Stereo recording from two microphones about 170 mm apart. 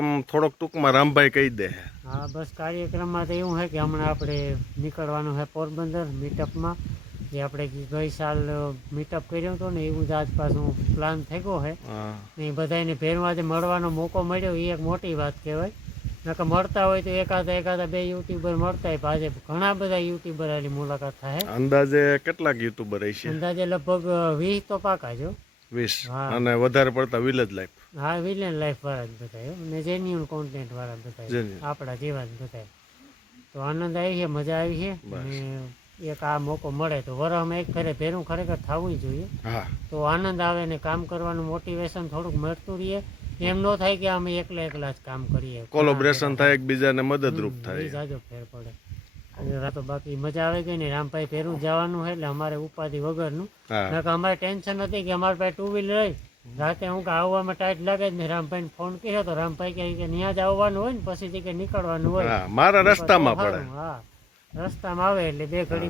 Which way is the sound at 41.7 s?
30° right (ahead or behind).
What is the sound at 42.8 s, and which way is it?
Speech, 30° right (ahead or behind).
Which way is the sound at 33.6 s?
20° right (ahead or behind).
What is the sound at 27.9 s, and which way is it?
A man's voice, 25° right (ahead or behind).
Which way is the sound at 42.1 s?
20° right (ahead or behind).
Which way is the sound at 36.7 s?
25° right (ahead or behind).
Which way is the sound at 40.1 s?
25° right (ahead or behind).